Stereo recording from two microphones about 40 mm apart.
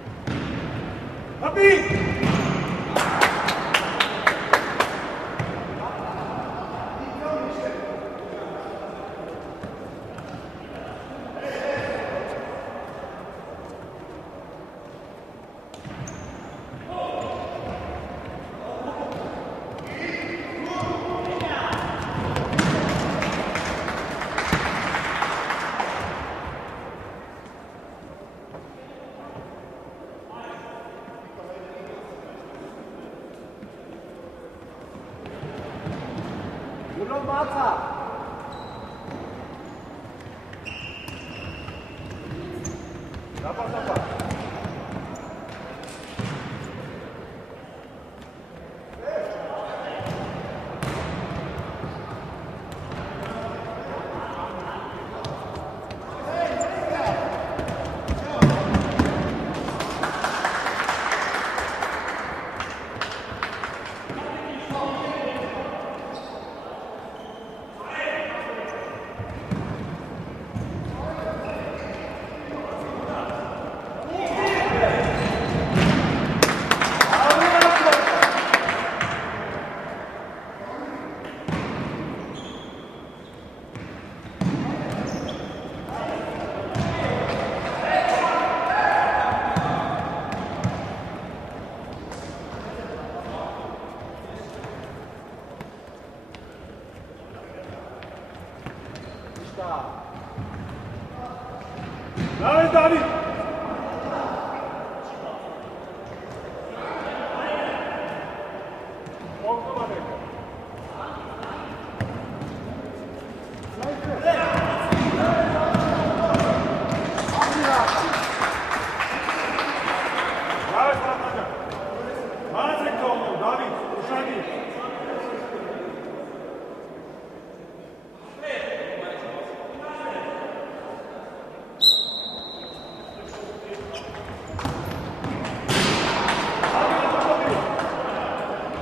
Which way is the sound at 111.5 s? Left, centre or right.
Centre.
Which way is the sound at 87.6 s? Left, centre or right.
Centre.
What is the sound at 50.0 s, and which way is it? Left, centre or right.
Basketball bounce, centre.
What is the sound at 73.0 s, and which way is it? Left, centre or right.
Basketball bounce, centre.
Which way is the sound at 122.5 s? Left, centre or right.
Centre.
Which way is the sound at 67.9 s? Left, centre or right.
Centre.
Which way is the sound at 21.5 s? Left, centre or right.
Centre.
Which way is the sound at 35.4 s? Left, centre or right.
Centre.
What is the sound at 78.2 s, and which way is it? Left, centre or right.
Applause, left.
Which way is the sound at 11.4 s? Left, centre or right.
Centre.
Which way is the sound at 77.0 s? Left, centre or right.
Left.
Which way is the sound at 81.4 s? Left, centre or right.
Centre.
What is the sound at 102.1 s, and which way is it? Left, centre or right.
Basketball bounce, centre.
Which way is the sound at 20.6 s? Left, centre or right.
Centre.